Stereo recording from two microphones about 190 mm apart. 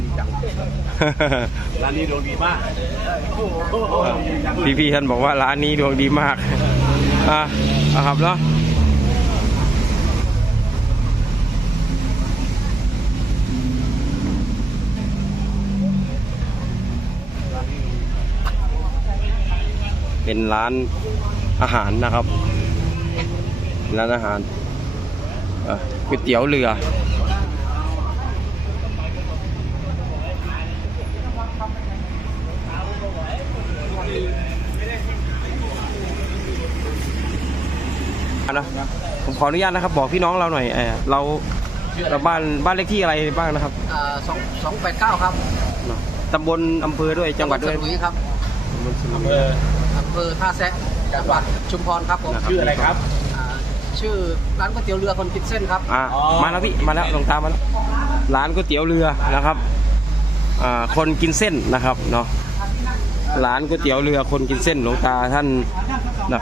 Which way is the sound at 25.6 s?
5° right (ahead or behind).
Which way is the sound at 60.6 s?
5° left (ahead or behind).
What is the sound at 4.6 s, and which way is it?
A man's voice, 5° left (ahead or behind).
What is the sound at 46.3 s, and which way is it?
Speech, 10° left (ahead or behind).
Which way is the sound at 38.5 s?
5° left (ahead or behind).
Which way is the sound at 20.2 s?
5° left (ahead or behind).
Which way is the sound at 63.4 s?
20° left (ahead or behind).